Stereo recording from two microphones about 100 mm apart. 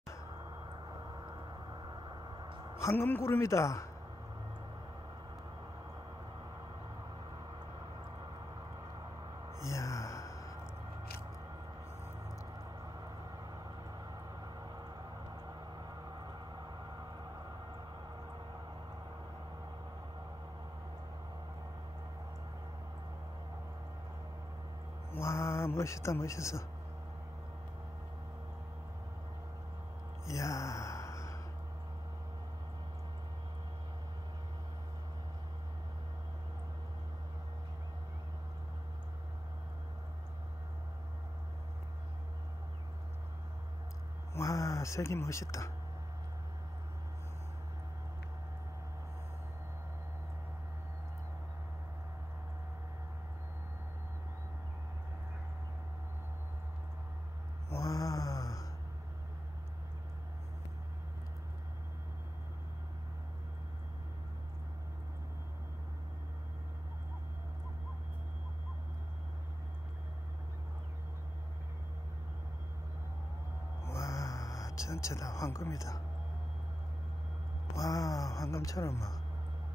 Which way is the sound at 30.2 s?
30° left (ahead or behind).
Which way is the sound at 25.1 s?
30° left (ahead or behind).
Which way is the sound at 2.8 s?
25° left (ahead or behind).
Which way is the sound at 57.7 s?
35° left (ahead or behind).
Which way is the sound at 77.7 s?
35° left (ahead or behind).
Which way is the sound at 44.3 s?
30° left (ahead or behind).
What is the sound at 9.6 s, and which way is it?
Sigh, 30° left (ahead or behind).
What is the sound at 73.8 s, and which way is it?
Vehicle, 30° left (ahead or behind).